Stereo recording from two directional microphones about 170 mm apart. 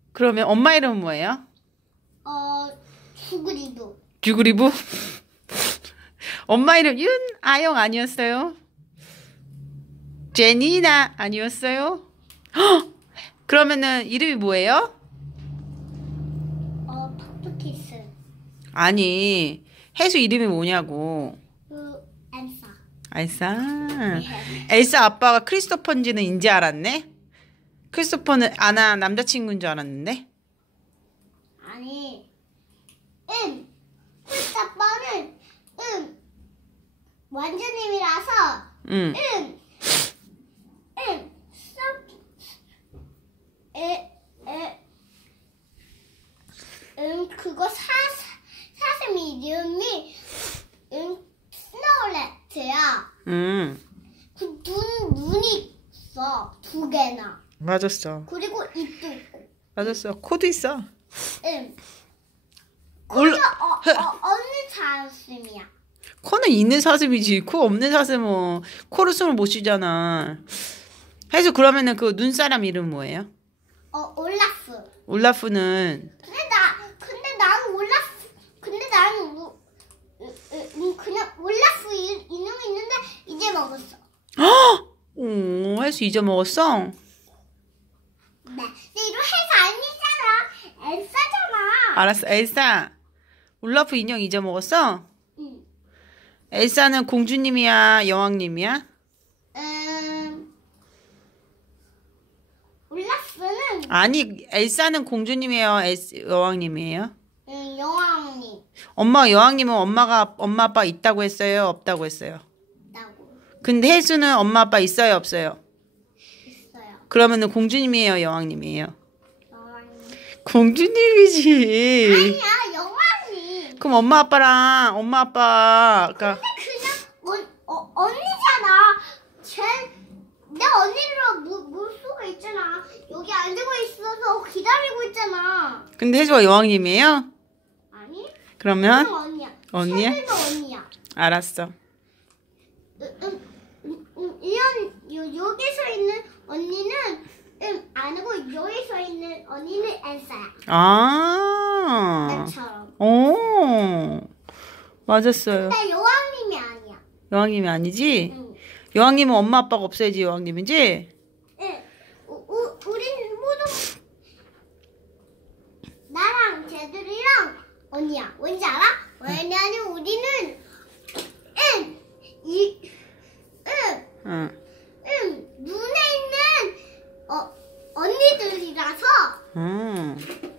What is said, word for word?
그러면 엄마 이름은 뭐예요? 어, 주구리부. 주구리부? 엄마 이름 윤아영 아니었어요? 제니나 아니었어요? 헉! 그러면은 이름이 뭐예요? 어, 팍푸키스. 아니, 혜수 이름이 뭐냐고. 그, 엘사. 엘사. 네. 엘사 아빠가 크리스토퍼인지는 인지 알았네? 크리스토퍼는 아나 남자친구인 줄 알았는데? 아니, 응. 크리스토퍼는 응. 완전님이라서 응. 응. 응. 에, 에, 응, 그거 사, 사슴 이름이, 응, 스노우레트야. 음. 그 눈, 눈이 있어. 두 개나. 맞았어. 그리고 입도 있고. 맞았어. 코도 있어. 응. 코는 올... 어, 어, 없는 사슴이야. 코는 있는 사슴이지. 코 없는 사슴은 코로 숨을 못 쉬잖아. 해서 그러면은 그 눈사람 이름 뭐예요? 어, 올라프. 올라프는. 근데 나, 근데 나는 올라프, 근데 나는 뭐, 그냥 올라프 이름이 있는데 이제 먹었어. 헉! 오, 혜수 이제 먹었어? 네. 근데 이거 혜수 아니잖아. 엘사잖아. 알았어, 엘사. 올라프 인형 이제 먹었어? 응. 엘사는 공주님이야, 여왕님이야? 음, 올라프는 아니, 엘사는 공주님이에요, 엘, 여왕님이에요? 응, 여왕님. 엄마 여왕님은 엄마가 엄마 아빠 있다고 했어요, 없다고 했어요? 있다고. 근데 혜수는 엄마 아빠 있어요, 없어요? 있어요. 그러면은 공주님이에요, 여왕님이에요? 여왕님. 공주님이지. 아니야. 그럼 엄마 아빠랑 엄마 아빠가 근데 그냥 어, 어, 언니잖아. 쟤 내 언니랑 물, 물수가 있잖아. 여기 앉고 있어서 기다리고 있잖아. 근데 혜수가 여왕님이에요? 아니. 그러면 언니야. 언니야? 혜수도 언니야. 알았어. 음, 음, 음, 이런 여기서 있는 언니는 음, 아니고 여기서 있는 언니는 엘사야. 아. 나처럼. 오. 맞았어요. 근데 여왕님이 아니야. 여왕님이 아니지? 응. 여왕님은 엄마 아빠가 없어야지 여왕님이지? 응. 우, 우, 우린 모두 나랑 쟤들이랑 언니야. 왠지 알아? 왜냐면 우리는 응. 이 응. 응. 응. 눈에 있는 어, 언니들이라서 음.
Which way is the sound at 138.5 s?
5° right (ahead or behind).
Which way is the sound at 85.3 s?
5° left (ahead or behind).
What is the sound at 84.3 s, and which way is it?
Speech, 5° right (ahead or behind).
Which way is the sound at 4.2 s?
5° right (ahead or behind).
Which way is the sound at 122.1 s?
15° left (ahead or behind).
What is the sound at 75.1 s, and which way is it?
Speech, 5° right (ahead or behind).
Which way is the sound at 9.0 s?
Centre (ahead or behind).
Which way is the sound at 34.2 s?
5° left (ahead or behind).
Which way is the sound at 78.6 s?
20° left (ahead or behind).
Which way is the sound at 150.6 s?
10° right (ahead or behind).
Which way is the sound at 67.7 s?
5° right (ahead or behind).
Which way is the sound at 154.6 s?
15° right (ahead or behind).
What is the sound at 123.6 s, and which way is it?
Speech, 10° right (ahead or behind).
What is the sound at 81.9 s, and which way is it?
Child singing, 20° left (ahead or behind).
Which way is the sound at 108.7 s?
10° right (ahead or behind).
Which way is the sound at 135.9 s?
5° right (ahead or behind).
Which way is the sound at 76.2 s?
15° left (ahead or behind).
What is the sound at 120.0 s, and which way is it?
Speech, 5° right (ahead or behind).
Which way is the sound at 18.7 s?
5° right (ahead or behind).